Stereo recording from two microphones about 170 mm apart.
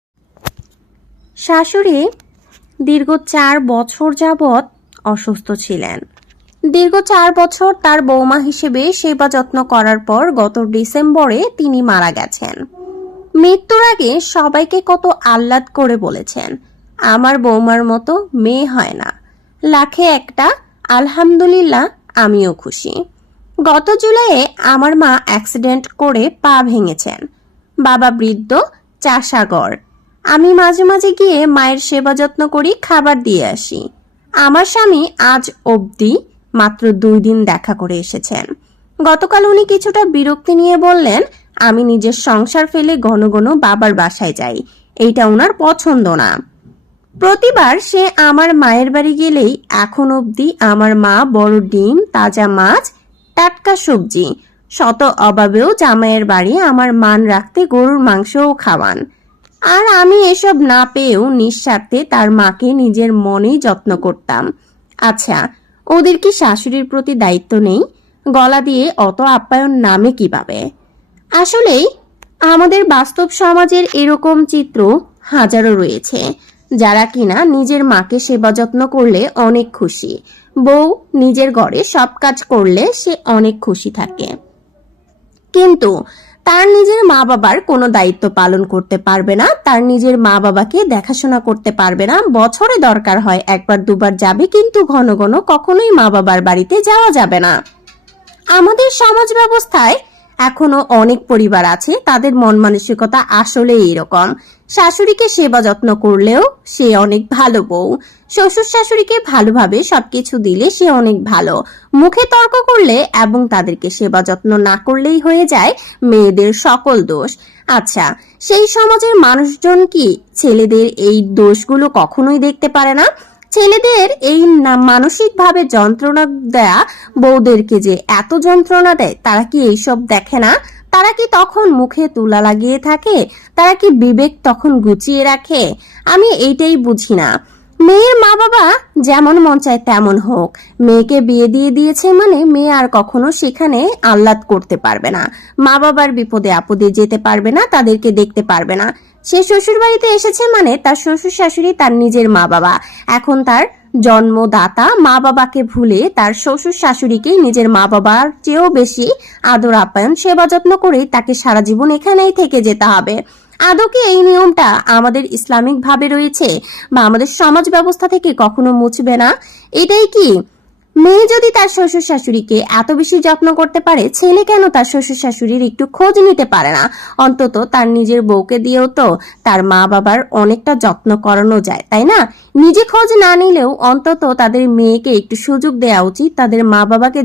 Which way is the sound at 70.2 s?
25° left (ahead or behind).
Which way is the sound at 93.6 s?
25° left (ahead or behind).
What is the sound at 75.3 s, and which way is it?
A woman's voice, 30° left (ahead or behind).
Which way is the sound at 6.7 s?
25° left (ahead or behind).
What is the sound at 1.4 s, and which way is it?
Speech, 15° left (ahead or behind).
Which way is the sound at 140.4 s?
20° left (ahead or behind).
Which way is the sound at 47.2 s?
15° left (ahead or behind).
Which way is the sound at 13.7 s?
20° left (ahead or behind).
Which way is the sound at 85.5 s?
25° left (ahead or behind).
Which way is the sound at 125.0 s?
20° left (ahead or behind).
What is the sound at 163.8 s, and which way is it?
Speech, 20° left (ahead or behind).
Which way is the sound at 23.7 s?
25° left (ahead or behind).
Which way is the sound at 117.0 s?
20° left (ahead or behind).